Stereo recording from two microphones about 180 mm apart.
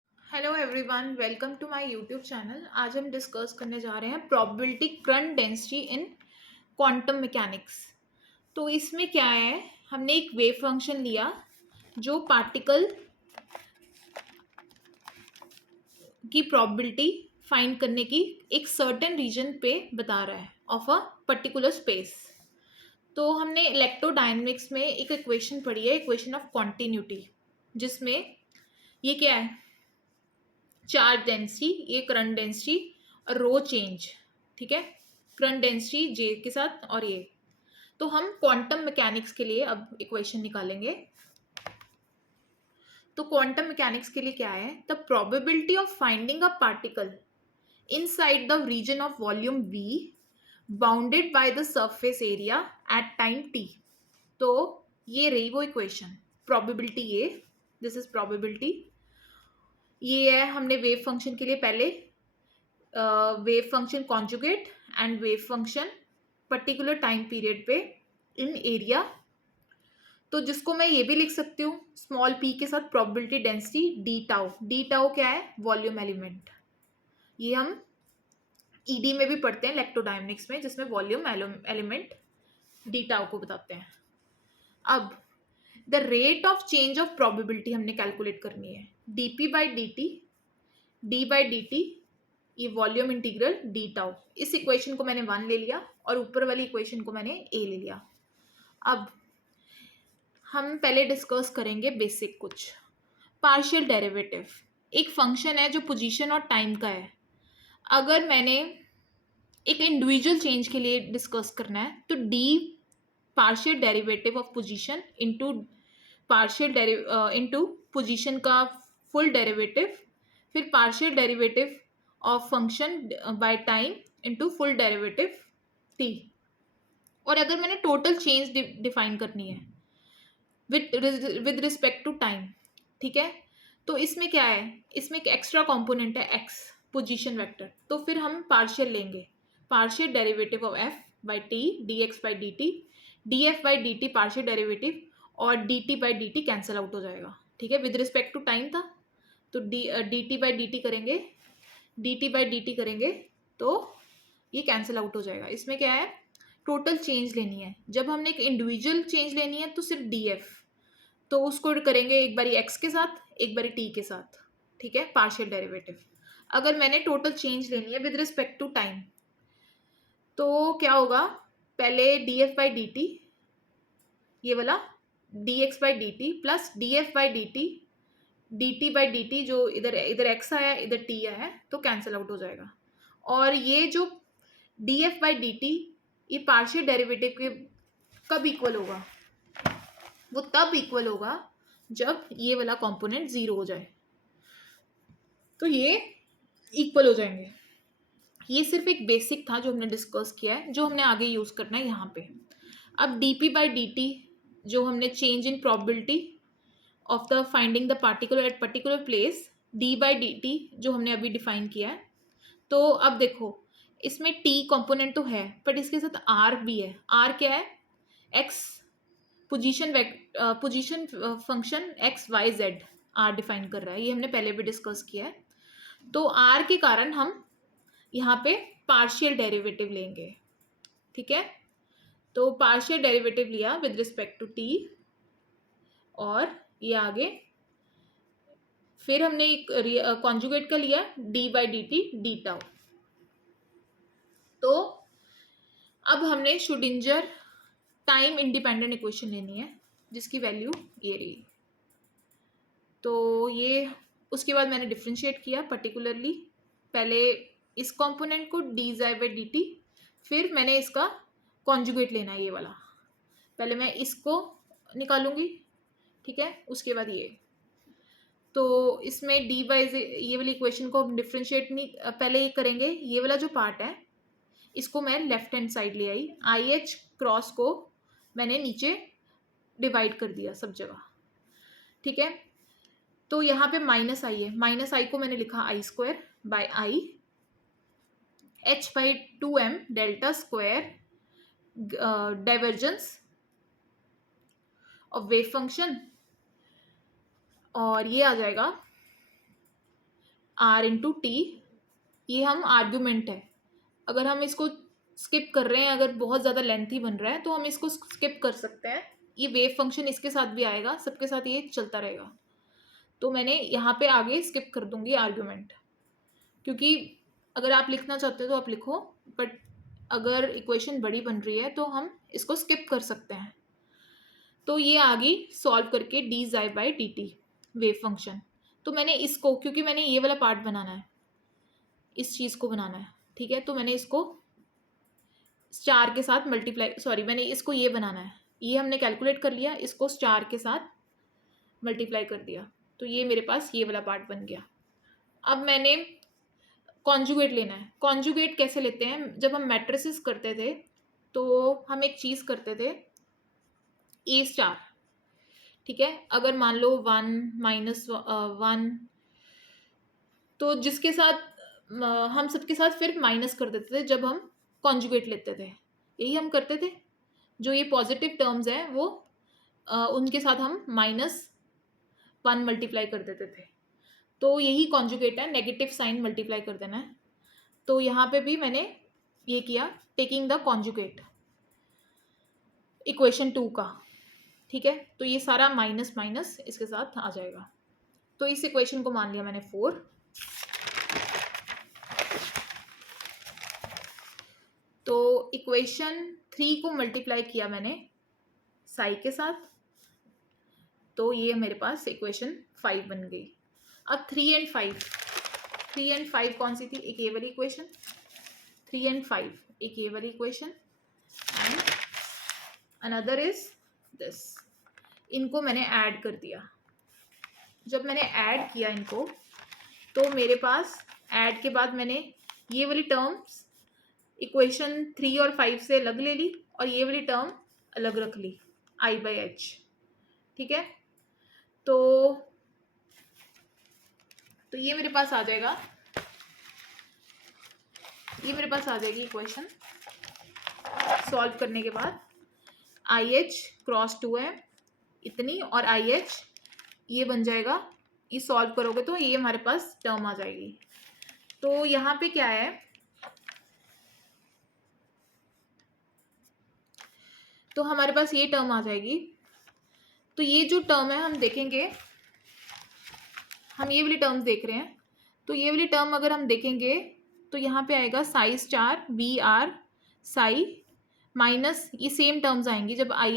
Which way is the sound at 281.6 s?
20° right (ahead or behind).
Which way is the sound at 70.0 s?
20° right (ahead or behind).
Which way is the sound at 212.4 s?
30° right (ahead or behind).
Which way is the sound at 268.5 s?
20° right (ahead or behind).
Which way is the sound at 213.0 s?
25° right (ahead or behind).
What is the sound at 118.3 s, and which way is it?
Speech, 25° right (ahead or behind).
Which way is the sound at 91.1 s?
20° right (ahead or behind).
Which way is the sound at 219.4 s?
25° right (ahead or behind).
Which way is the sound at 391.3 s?
50° right (ahead or behind).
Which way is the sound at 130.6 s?
20° right (ahead or behind).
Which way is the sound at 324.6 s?
30° right (ahead or behind).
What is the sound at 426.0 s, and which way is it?
Speech, 15° right (ahead or behind).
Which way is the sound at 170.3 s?
20° right (ahead or behind).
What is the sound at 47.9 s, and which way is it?
A woman's voice, 20° right (ahead or behind).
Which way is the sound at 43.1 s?
20° right (ahead or behind).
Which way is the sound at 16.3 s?
30° right (ahead or behind).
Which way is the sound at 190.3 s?
20° right (ahead or behind).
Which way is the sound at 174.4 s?
15° right (ahead or behind).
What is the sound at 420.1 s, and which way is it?
A woman's voice, 15° right (ahead or behind).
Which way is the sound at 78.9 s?
20° right (ahead or behind).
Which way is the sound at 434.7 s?
15° right (ahead or behind).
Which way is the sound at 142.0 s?
25° right (ahead or behind).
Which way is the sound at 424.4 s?
15° right (ahead or behind).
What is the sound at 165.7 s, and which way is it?
A woman's voice, 20° right (ahead or behind).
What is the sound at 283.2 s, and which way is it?
A woman's voice, 20° right (ahead or behind).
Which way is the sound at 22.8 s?
25° right (ahead or behind).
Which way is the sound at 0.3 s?
20° right (ahead or behind).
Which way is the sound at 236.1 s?
25° right (ahead or behind).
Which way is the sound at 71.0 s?
15° right (ahead or behind).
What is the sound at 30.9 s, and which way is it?
A woman's voice, 25° right (ahead or behind).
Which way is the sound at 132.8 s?
20° right (ahead or behind).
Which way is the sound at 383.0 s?
25° right (ahead or behind).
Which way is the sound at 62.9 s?
15° right (ahead or behind).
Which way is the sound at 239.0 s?
25° right (ahead or behind).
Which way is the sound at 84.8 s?
15° right (ahead or behind).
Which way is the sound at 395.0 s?
20° right (ahead or behind).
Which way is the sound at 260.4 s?
20° right (ahead or behind).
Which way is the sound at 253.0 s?
20° right (ahead or behind).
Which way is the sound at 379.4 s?
25° right (ahead or behind).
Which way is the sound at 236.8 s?
25° right (ahead or behind).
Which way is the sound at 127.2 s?
25° right (ahead or behind).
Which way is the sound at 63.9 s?
20° right (ahead or behind).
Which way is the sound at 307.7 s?
25° right (ahead or behind).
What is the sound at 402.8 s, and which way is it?
A woman's voice, 20° right (ahead or behind).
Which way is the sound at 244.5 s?
20° right (ahead or behind).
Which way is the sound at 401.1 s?
15° right (ahead or behind).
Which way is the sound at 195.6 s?
25° right (ahead or behind).